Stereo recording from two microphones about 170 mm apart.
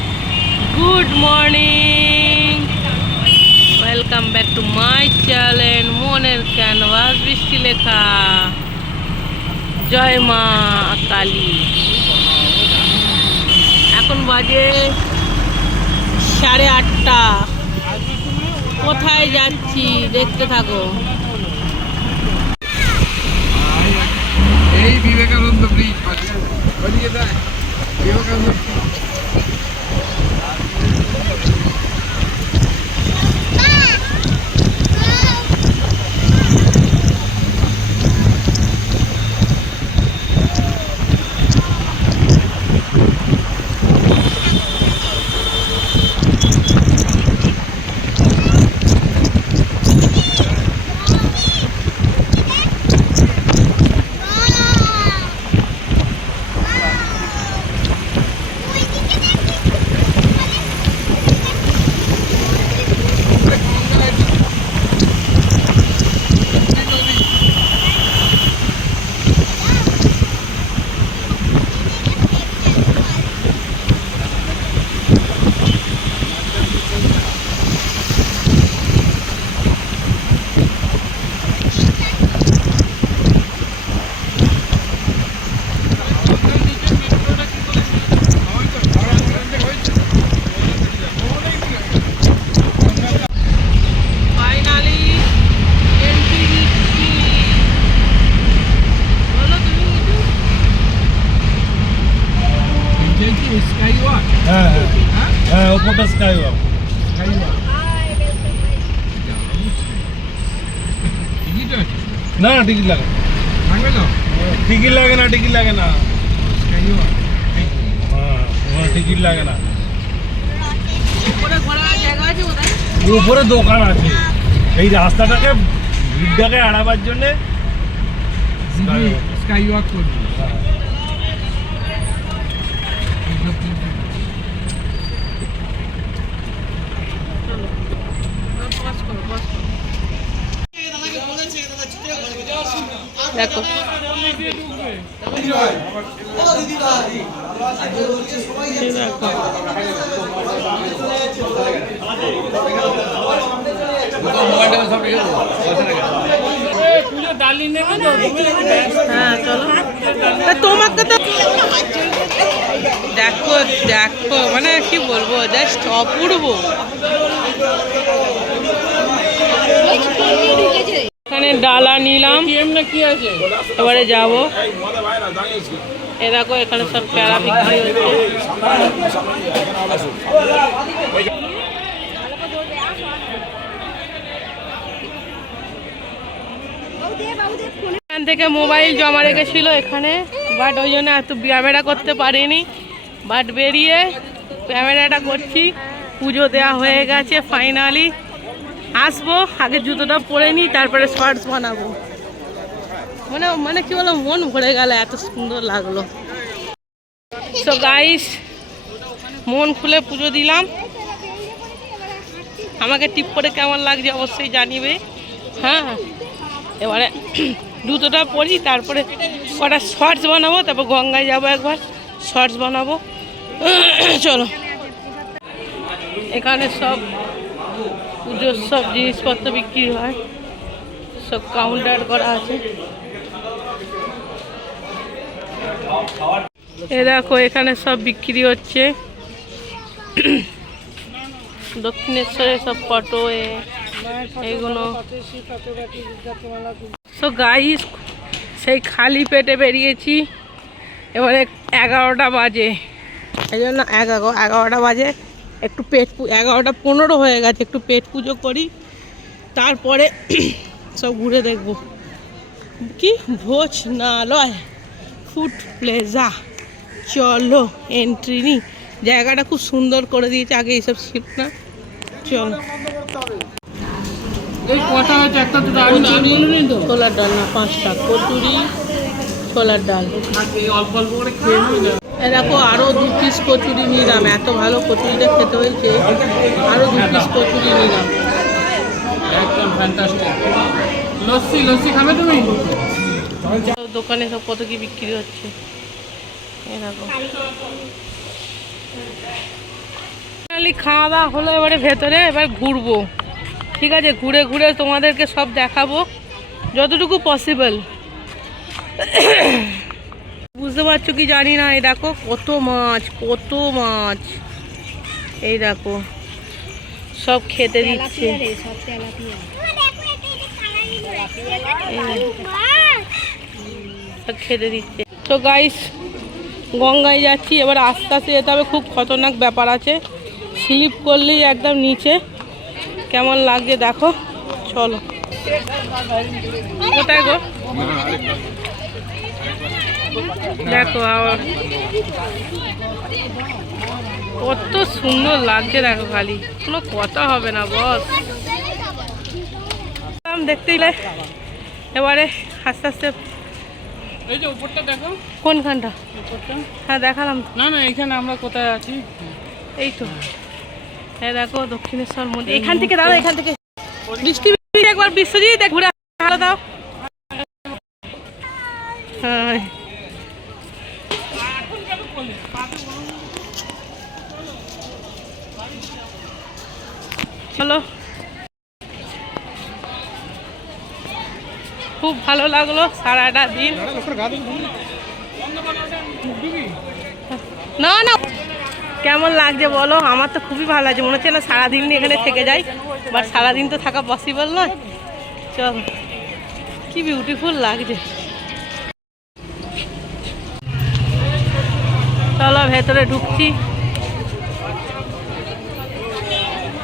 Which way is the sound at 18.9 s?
35° left (ahead or behind).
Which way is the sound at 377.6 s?
10° left (ahead or behind).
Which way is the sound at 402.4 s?
Centre (ahead or behind).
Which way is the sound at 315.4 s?
15° right (ahead or behind).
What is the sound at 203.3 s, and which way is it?
Speech, 15° left (ahead or behind).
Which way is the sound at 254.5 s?
10° left (ahead or behind).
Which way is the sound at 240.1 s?
15° right (ahead or behind).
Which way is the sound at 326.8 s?
25° right (ahead or behind).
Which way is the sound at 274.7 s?
25° left (ahead or behind).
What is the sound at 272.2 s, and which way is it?
Speech, 45° left (ahead or behind).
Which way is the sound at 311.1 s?
15° right (ahead or behind).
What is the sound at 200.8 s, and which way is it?
A man's voice, centre (ahead or behind).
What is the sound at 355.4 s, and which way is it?
Speech, 10° right (ahead or behind).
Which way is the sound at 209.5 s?
Centre (ahead or behind).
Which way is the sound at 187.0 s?
50° left (ahead or behind).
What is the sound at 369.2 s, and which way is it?
Speech, 15° right (ahead or behind).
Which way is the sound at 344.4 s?
5° right (ahead or behind).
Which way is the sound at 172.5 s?
30° left (ahead or behind).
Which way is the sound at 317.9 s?
30° left (ahead or behind).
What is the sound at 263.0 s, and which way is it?
Speech, 40° left (ahead or behind).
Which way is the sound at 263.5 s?
40° left (ahead or behind).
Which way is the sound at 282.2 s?
25° left (ahead or behind).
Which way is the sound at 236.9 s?
10° right (ahead or behind).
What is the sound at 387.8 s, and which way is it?
Speech, centre (ahead or behind).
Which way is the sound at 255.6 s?
25° left (ahead or behind).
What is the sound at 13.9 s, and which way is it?
Speech, 10° left (ahead or behind).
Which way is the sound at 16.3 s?
40° left (ahead or behind).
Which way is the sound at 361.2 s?
5° left (ahead or behind).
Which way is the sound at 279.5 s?
30° left (ahead or behind).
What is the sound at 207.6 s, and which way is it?
A woman's voice, centre (ahead or behind).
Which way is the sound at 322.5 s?
50° right (ahead or behind).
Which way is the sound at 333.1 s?
15° right (ahead or behind).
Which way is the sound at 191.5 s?
5° right (ahead or behind).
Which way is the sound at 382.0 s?
Centre (ahead or behind).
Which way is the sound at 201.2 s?
15° left (ahead or behind).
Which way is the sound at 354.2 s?
25° left (ahead or behind).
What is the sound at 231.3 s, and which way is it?
A man's voice, 5° left (ahead or behind).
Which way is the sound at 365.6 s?
5° right (ahead or behind).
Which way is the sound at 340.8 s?
10° right (ahead or behind).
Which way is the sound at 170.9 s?
5° right (ahead or behind).